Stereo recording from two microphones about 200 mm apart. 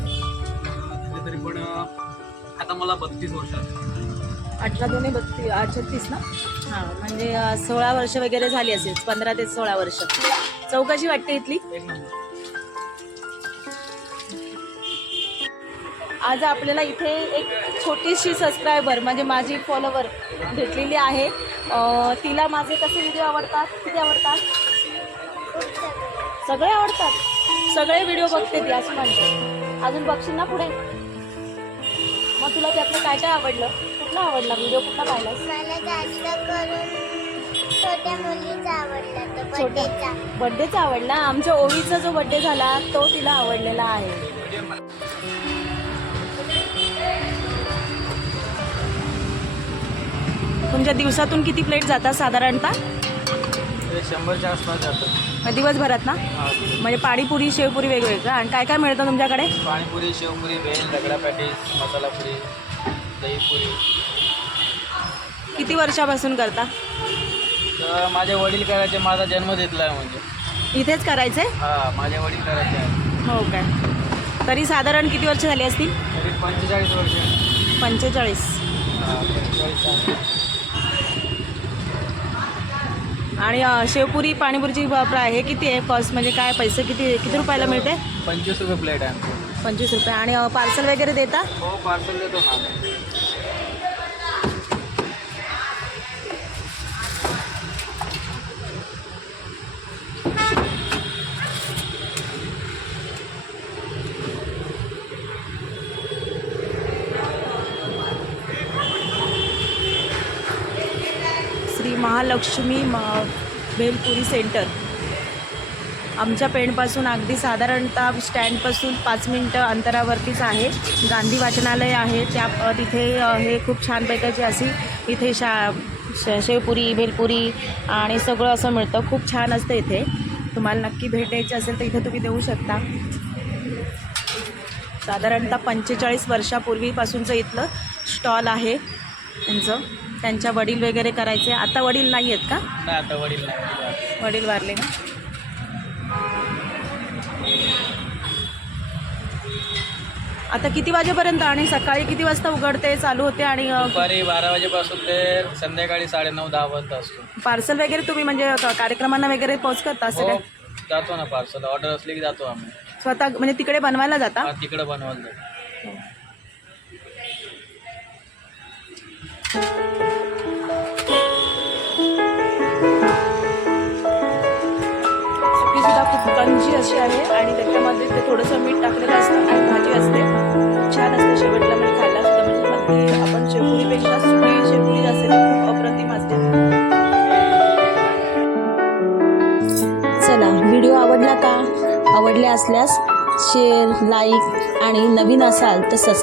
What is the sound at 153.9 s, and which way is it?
Speech, 5° right (ahead or behind).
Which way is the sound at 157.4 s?
10° left (ahead or behind).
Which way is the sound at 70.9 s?
5° left (ahead or behind).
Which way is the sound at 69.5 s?
20° left (ahead or behind).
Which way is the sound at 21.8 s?
5° right (ahead or behind).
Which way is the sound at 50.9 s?
5° left (ahead or behind).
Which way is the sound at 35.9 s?
Centre (ahead or behind).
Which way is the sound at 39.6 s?
Centre (ahead or behind).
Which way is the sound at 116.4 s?
Centre (ahead or behind).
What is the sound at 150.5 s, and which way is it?
A man's voice, centre (ahead or behind).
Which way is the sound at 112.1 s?
Centre (ahead or behind).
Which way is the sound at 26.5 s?
5° right (ahead or behind).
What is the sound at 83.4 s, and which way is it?
A woman's voice, centre (ahead or behind).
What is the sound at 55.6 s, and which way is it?
Speech, 10° left (ahead or behind).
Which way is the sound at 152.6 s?
5° left (ahead or behind).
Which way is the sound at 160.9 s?
Centre (ahead or behind).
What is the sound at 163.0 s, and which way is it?
Speech, 10° left (ahead or behind).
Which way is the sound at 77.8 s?
5° right (ahead or behind).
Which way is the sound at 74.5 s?
5° left (ahead or behind).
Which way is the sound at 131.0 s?
5° left (ahead or behind).